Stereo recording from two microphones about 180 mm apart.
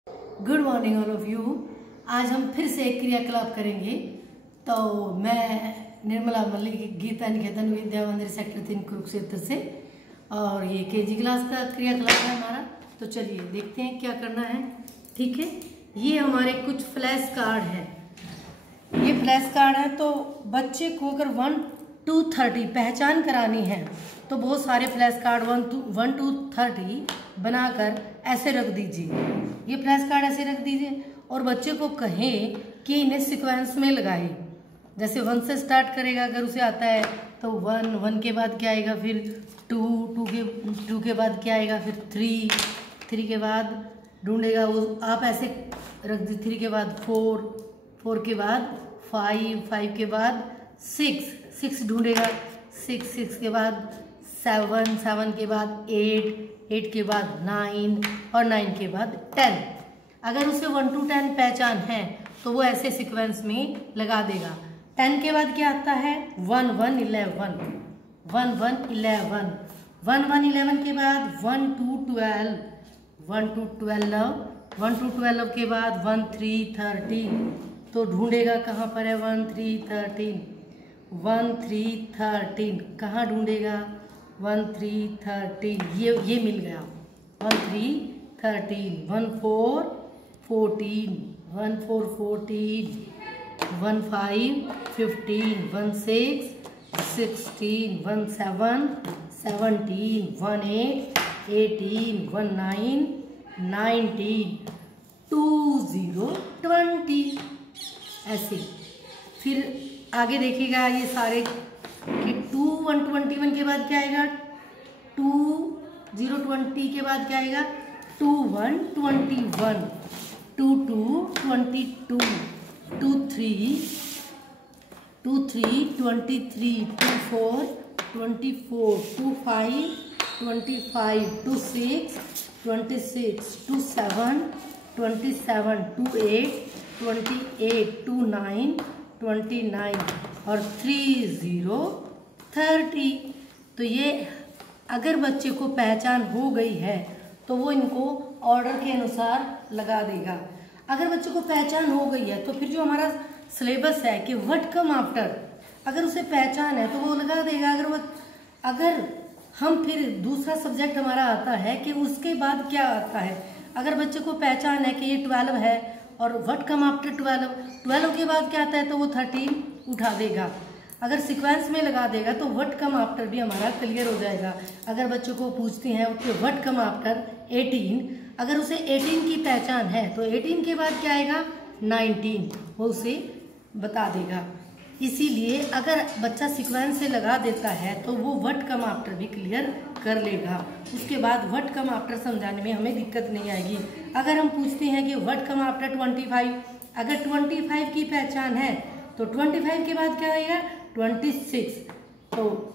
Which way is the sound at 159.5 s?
15° right (ahead or behind).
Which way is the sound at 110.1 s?
Centre (ahead or behind).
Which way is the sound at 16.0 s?
Centre (ahead or behind).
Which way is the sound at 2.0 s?
10° right (ahead or behind).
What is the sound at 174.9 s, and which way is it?
A woman's voice, 10° right (ahead or behind).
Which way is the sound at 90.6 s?
5° right (ahead or behind).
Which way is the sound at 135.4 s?
10° right (ahead or behind).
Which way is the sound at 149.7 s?
10° right (ahead or behind).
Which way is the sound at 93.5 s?
5° right (ahead or behind).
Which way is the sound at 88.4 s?
5° right (ahead or behind).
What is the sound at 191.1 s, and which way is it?
A woman's voice, 5° left (ahead or behind).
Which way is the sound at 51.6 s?
10° right (ahead or behind).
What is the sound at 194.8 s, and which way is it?
A woman's voice, 5° right (ahead or behind).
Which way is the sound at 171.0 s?
5° right (ahead or behind).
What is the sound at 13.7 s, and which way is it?
A woman's voice, centre (ahead or behind).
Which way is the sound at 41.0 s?
5° right (ahead or behind).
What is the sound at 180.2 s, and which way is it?
A woman's voice, centre (ahead or behind).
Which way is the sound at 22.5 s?
5° right (ahead or behind).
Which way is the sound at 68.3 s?
Centre (ahead or behind).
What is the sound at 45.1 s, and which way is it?
A woman's voice, 15° right (ahead or behind).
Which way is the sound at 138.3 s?
10° right (ahead or behind).